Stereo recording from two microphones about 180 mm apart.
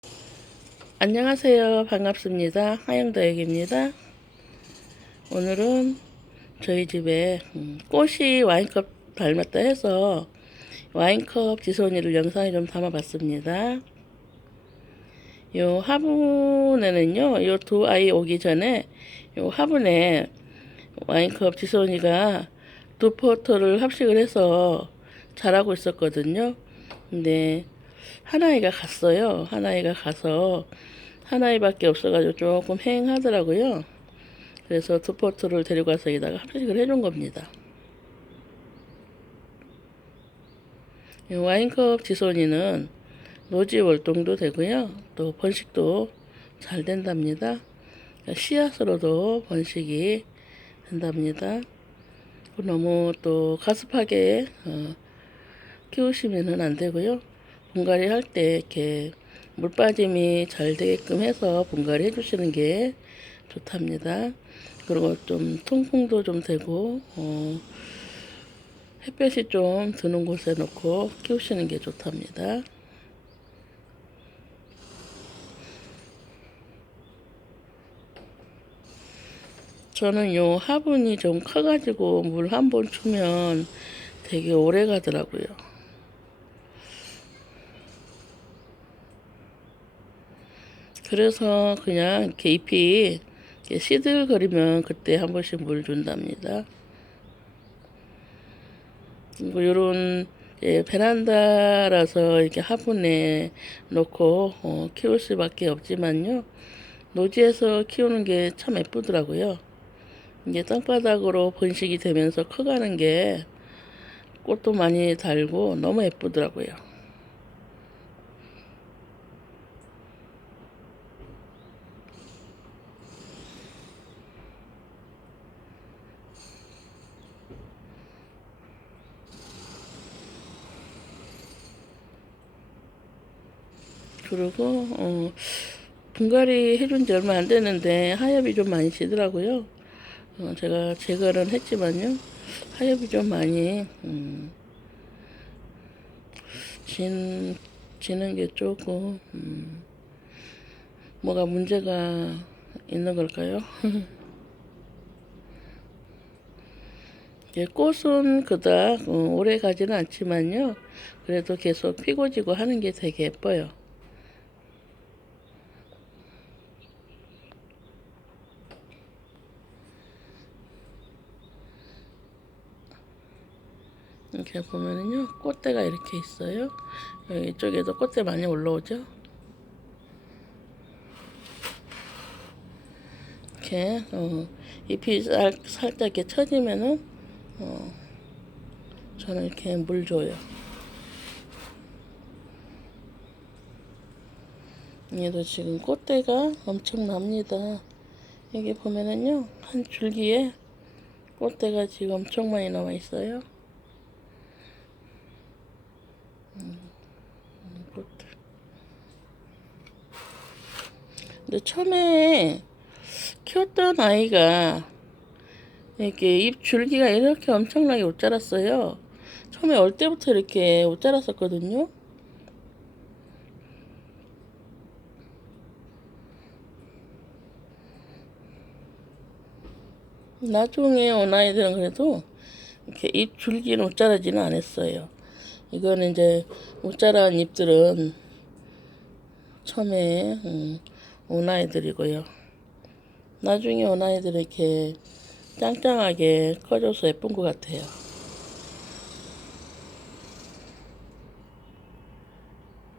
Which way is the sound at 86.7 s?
Centre (ahead or behind).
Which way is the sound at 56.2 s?
5° right (ahead or behind).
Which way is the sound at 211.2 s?
15° right (ahead or behind).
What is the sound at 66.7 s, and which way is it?
Speech, 25° left (ahead or behind).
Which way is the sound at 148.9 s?
20° left (ahead or behind).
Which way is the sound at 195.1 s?
15° right (ahead or behind).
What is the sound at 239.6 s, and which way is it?
A woman's voice, 25° right (ahead or behind).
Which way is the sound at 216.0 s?
5° right (ahead or behind).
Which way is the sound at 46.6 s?
Centre (ahead or behind).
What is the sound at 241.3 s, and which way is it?
Speech, 15° right (ahead or behind).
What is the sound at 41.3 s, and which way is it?
Speech, 5° right (ahead or behind).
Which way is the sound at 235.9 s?
25° right (ahead or behind).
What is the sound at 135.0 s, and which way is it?
Speech, 10° right (ahead or behind).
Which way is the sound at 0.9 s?
5° right (ahead or behind).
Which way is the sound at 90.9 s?
Centre (ahead or behind).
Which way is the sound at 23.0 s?
Centre (ahead or behind).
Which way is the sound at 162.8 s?
55° right (ahead or behind).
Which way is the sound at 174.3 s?
5° right (ahead or behind).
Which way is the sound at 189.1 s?
5° right (ahead or behind).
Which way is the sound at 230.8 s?
25° right (ahead or behind).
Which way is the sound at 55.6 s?
5° right (ahead or behind).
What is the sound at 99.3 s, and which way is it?
Speech, centre (ahead or behind).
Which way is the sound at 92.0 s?
Centre (ahead or behind).